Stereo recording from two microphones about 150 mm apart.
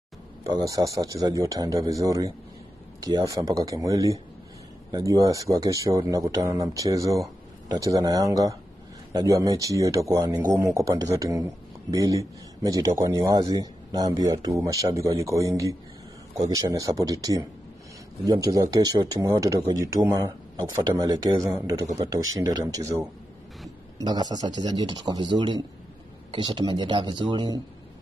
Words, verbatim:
Mpaka sasa wachezaji wote wanaenda vizuri kiafya mpaka kimwili. Najua siku ya kesho tunakutana na mchezo, tutacheza na Yanga. Najua mechi hiyo itakuwa ni ngumu kwa pande zote mbili. Mechi itakuwa ni wazi, naambia tu mashabiki waje kwa wingi kuhakikisha ni support team. Najua mchezo wa kesho timu yote itakojituma na kufuata maelekezo ndio tukapata ushindi wa mchezo huu. Mpaka sasa wachezaji wetu tuko vizuri. Kesho tumejiandaa vizuri.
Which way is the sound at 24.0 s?
25° right (ahead or behind).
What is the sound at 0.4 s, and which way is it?
Speech, 25° right (ahead or behind).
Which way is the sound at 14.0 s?
25° right (ahead or behind).